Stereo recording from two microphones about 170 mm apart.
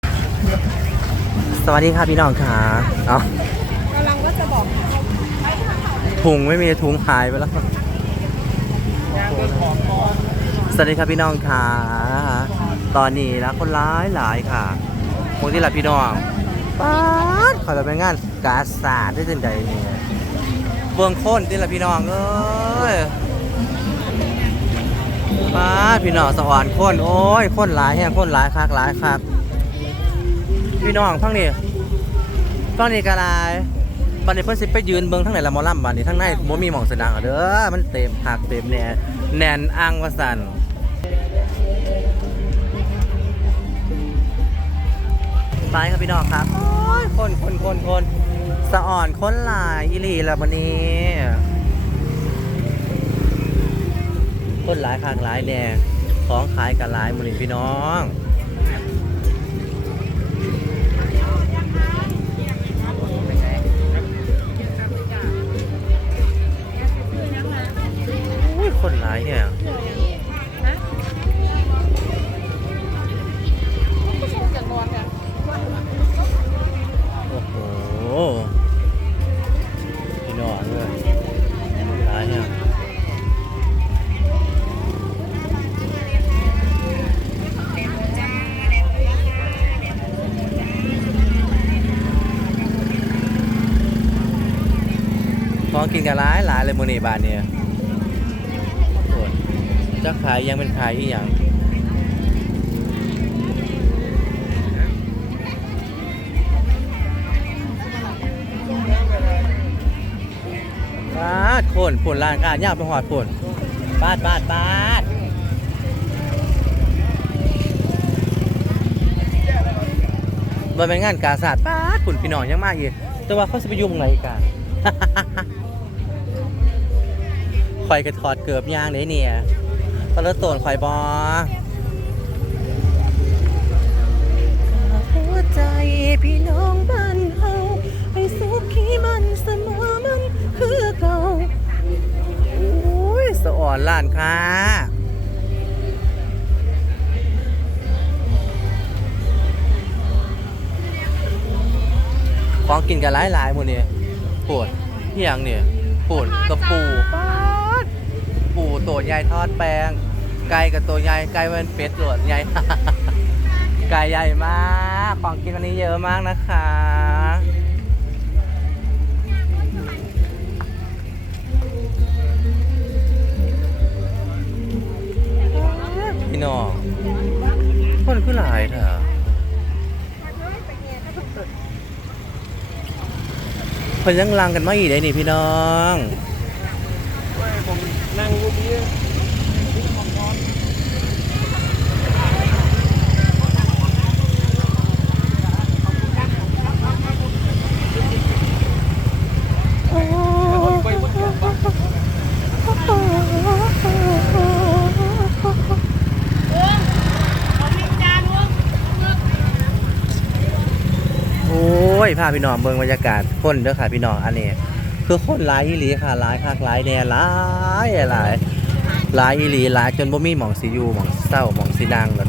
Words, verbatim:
สวัสดีค่ะพี่น้องค่ะเอากำลังว่าจะบอกถุงไม่มีถุงหายไปแล้วสวัสดีครับพี่น้องค่ะตอนนี้นะคนร้ายหลายค่ะคนที่หลับพี่น้องป๊าดขอจะไปงานกาสาได้จนใดเนี่ยเบื้องโค้นที่หลับพี่น้องเอ้ยป๊าดพี่น้องสวรรค์โค้นโอ้ยโค้นหลายแห้งโค้นหลายคักหลายคักพี่น้องทั้งนี้ทั้งนี้กระไรตอนนี้เพิ่นสิไปยืนเบิ้งทั้งไหนละมอลล่ำบ้านนี้ทั้งในบ่มีหม่องแสดงเด้อมันเต็มหักเต็มแน่แน่นอังว่าสั่นไปครับพี่น้องครับคนคนคนคนสะอ่อนคนหลายอีหลีละวันนี้คนหลายคักหลายแน่ของขายกันหลายมื้อนี้พี่น้องคนร้ายเนี่ยโอ้โหพี่น้องเลยคนร้ายเนี่ยพอกินกันร้ายหลายเลยมื้อนี้บ้านเนี่ยจะขายยังเป็นขายอีกอย่างปาดโคนผลลานการย่าไปหอดผลปาดปาดปาดมันเป็นงานกาศาสตร์ปาดผลพี่น้องยังมากอีกแต่ว่าเขาจะไปยุ่งอะไรกันคอยกระถอดเกือบยางไหนเนี่ยตอนนี้โตนข่อยบอหัวใจพี่น้องบ้านเฮาให้สุขีมันเสมอมันคือเก่าโอ้ยสะอ่อนล้านค่ะของกินกันหลายๆหมดเนี่ยปวดเที่ยงเนี่ยปวดกระปูปูตัวใหญ่ทอดแป้งไก่กับตัวใหญ่ไก่เป็นเป็ดหลวดใหญ่ ไก่ใหญ่มากของกินวันนี้เยอะมากนะคะพี่น้องคนคือหลายเถอะเพิ่นยังลังกันมาอีกได้นี่พี่น้องนั่งรูปนี้โอ้ยพาพี่น้องเบิ่งบรรยากาศคนเด้อค่ะพี่น้องอันนี้คือคนหลายอีหลีค่ะหลายคักหลายแน่หลายหลายหลายอีหลีหลายจนบ่มีหม่องสิอยู่หม่องเศร้าหม่องสินาง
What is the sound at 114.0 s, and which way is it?
Speech, 40° left (ahead or behind).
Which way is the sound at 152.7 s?
20° left (ahead or behind).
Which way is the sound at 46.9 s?
30° left (ahead or behind).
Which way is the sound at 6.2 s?
10° left (ahead or behind).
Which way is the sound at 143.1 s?
10° left (ahead or behind).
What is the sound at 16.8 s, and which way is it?
Speech, 20° left (ahead or behind).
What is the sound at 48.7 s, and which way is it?
Music, 20° left (ahead or behind).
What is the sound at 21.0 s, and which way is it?
Speech, centre (ahead or behind).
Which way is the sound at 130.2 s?
25° left (ahead or behind).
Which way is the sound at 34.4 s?
20° left (ahead or behind).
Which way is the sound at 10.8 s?
5° left (ahead or behind).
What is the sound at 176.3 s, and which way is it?
Speech, 25° left (ahead or behind).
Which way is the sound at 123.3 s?
40° left (ahead or behind).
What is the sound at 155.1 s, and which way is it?
Speech, 5° left (ahead or behind).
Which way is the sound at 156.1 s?
5° left (ahead or behind).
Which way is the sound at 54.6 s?
50° left (ahead or behind).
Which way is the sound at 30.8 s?
15° left (ahead or behind).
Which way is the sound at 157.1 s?
5° right (ahead or behind).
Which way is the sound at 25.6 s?
Centre (ahead or behind).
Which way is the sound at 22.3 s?
5° right (ahead or behind).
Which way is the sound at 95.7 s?
20° left (ahead or behind).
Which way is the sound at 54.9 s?
35° left (ahead or behind).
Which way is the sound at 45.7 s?
10° left (ahead or behind).